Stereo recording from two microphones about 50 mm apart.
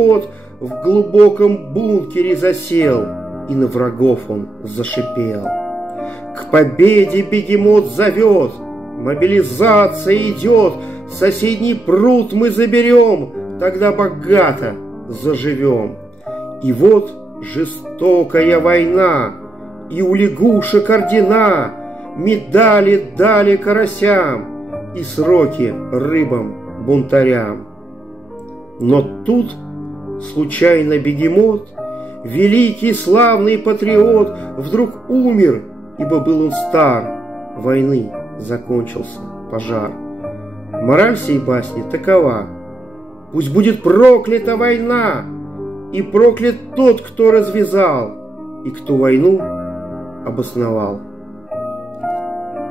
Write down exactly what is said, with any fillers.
Вот в глубоком бункере засел, и на врагов он зашипел. К победе бегемот зовет, мобилизация идет, соседний пруд мы заберем, тогда богато заживем. И вот жестокая война, и у лягушек ордена, медали дали карасям и сроки рыбам-бунтарям. Но тут случайно бегемот, великий славный патриот, вдруг умер, ибо был он стар, войны закончился пожар. Мораль сей басни такова: пусть будет проклята война, и проклят тот, кто развязал, и кто войну обосновал.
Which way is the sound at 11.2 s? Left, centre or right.
Left.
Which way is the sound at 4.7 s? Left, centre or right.
Left.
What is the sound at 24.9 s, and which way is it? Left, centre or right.
Speech, left.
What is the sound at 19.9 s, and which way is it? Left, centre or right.
Music, left.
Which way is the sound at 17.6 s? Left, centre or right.
Left.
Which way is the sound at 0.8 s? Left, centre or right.
Left.